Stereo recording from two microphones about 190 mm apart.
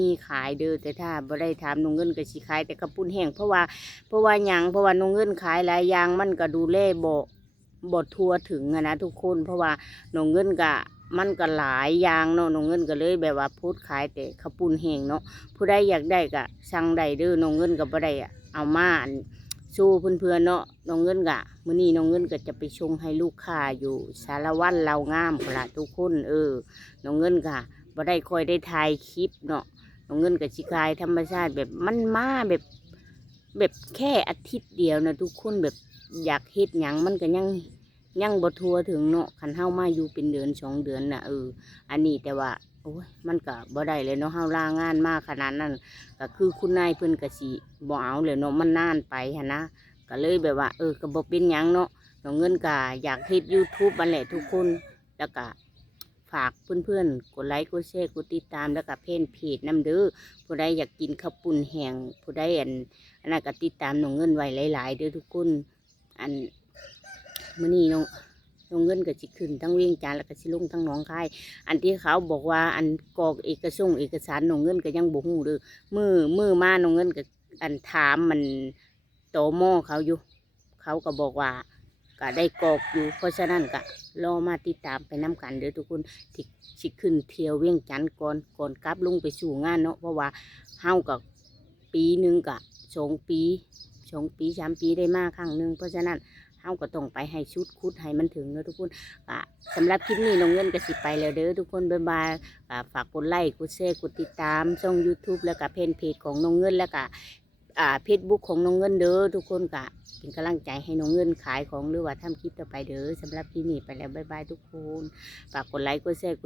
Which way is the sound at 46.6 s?
Centre (ahead or behind).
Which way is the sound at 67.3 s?
Centre (ahead or behind).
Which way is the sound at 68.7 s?
Centre (ahead or behind).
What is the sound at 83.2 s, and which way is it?
Speech, centre (ahead or behind).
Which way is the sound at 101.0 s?
5° right (ahead or behind).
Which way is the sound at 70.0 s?
Centre (ahead or behind).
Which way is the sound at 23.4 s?
Centre (ahead or behind).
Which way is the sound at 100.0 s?
60° right (ahead or behind).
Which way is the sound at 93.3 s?
Centre (ahead or behind).